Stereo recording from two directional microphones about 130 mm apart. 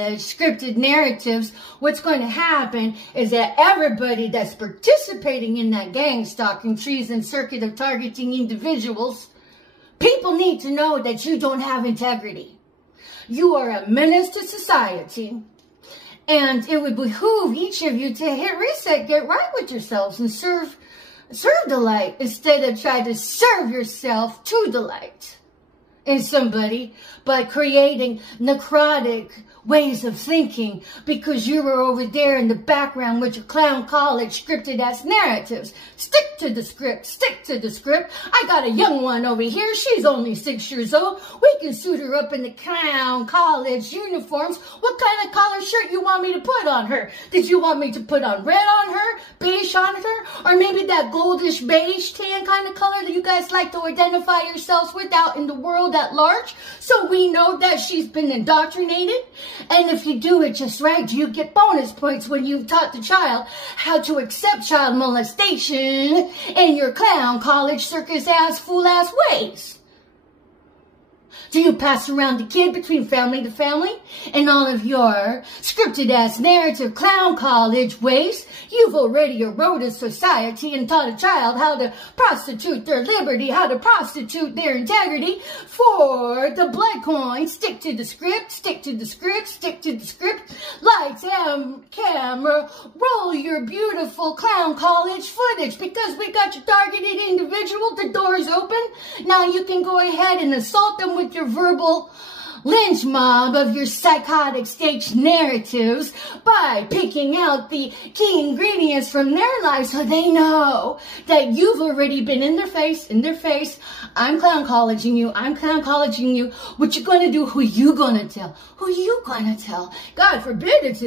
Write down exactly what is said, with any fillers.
scripted narratives, what's going to happen is that everybody that's participating in that gang stalking, treason, circuit of targeting individuals, people need to know that you don't have integrity. You are a menace to society. And it would behoove each of you to hit reset, get right with yourselves, and serve, serve the light instead of try to serve yourself to the light in somebody by creating necrotic ways of thinking because you were over there in the background with your clown college scripted ass narratives. Stick to the script, stick to the script. I got a young one over here. She's only six years old. We can suit her up in the clown college uniforms. What kind of collar shirt you want me to put on her? Did you want me to put on red on her, beige on her, or maybe that goldish beige tan kind of color that you guys like to identify yourselves with out in the world at large? So we know that she's been indoctrinated. And if you do it just right, you get bonus points when you've taught the child how to accept child molestation in your clown, college, circus ass, fool ass ways. Do you pass around the kid between family to family and all of your scripted ass narrative clown college ways? You've already eroded society and taught a child how to prostitute their liberty, how to prostitute their integrity for the blood coin. Stick to the script, stick to the script, stick to the script. Lights and camera, roll your beautiful clown college footage because we got your targeted individual. The door's open. Now you can go ahead and assault them with your verbal lynch mob of your psychotic staged narratives by picking out the key ingredients from their lives so they know that you've already been in their face, in their face. I'm clown colleging you. I'm clown colleging you. What you gonna do? Who you gonna tell? Who you gonna tell? God forbid it's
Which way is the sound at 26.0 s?
30° left (ahead or behind).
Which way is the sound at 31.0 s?
30° left (ahead or behind).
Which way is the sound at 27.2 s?
30° left (ahead or behind).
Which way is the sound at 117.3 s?
25° left (ahead or behind).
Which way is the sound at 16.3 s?
25° left (ahead or behind).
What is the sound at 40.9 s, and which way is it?
Speech, 30° left (ahead or behind).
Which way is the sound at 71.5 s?
25° left (ahead or behind).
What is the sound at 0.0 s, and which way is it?
A woman's voice, 25° left (ahead or behind).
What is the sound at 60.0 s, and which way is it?
Speech, 30° left (ahead or behind).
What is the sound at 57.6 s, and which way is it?
Speech, 30° left (ahead or behind).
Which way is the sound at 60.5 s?
25° left (ahead or behind).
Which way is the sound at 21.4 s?
30° left (ahead or behind).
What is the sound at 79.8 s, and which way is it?
Speech, 30° left (ahead or behind).